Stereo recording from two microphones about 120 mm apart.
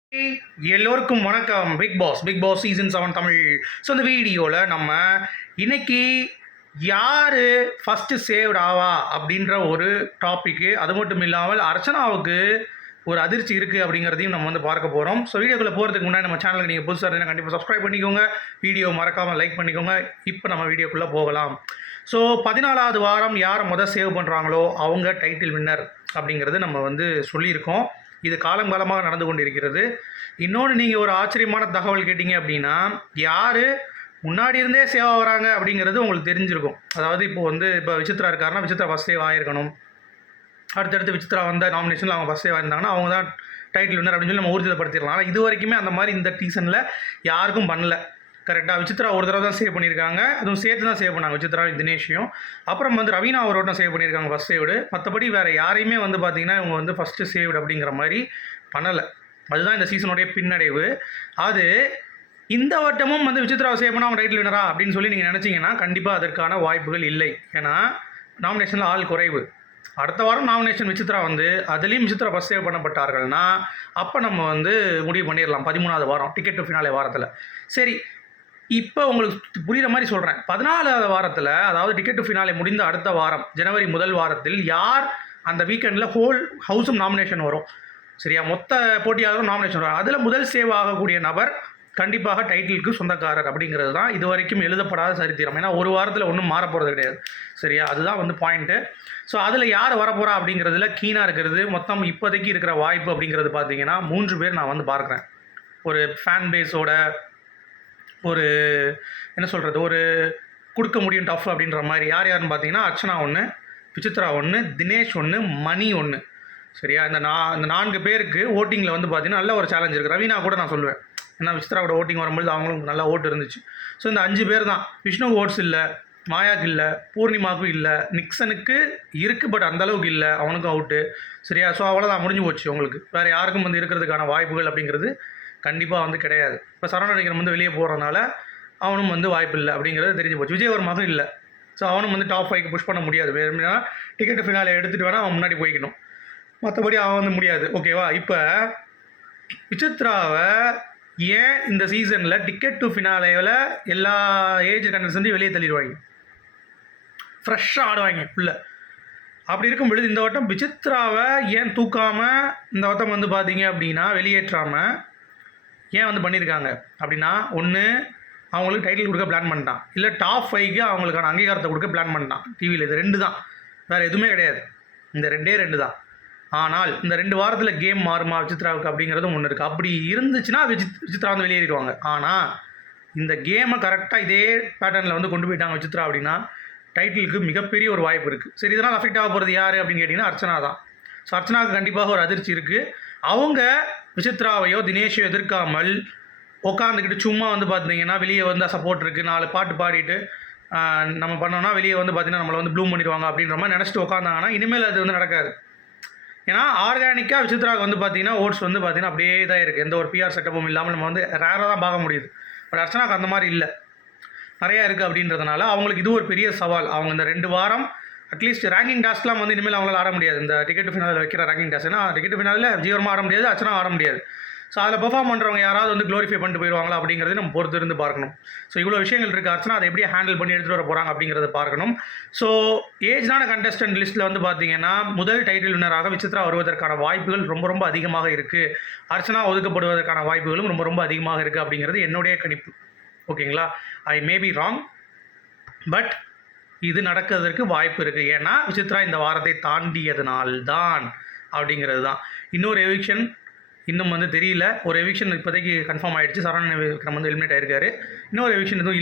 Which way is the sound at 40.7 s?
45° right (ahead or behind).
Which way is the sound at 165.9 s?
45° right (ahead or behind).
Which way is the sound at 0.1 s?
55° right (ahead or behind).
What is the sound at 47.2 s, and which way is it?
A man's voice, 50° right (ahead or behind).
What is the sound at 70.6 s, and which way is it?
Speech, 55° right (ahead or behind).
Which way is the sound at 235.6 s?
45° right (ahead or behind).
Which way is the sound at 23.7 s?
45° right (ahead or behind).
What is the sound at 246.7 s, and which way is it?
A man's voice, 50° right (ahead or behind).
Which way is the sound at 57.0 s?
55° right (ahead or behind).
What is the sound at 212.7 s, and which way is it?
A man's voice, 50° right (ahead or behind).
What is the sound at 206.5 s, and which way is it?
A man's voice, 55° right (ahead or behind).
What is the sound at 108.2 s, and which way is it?
A man's voice, 45° right (ahead or behind).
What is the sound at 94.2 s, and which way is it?
A man's voice, 55° right (ahead or behind).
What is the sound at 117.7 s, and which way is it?
A man's voice, 50° right (ahead or behind).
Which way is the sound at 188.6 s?
50° right (ahead or behind).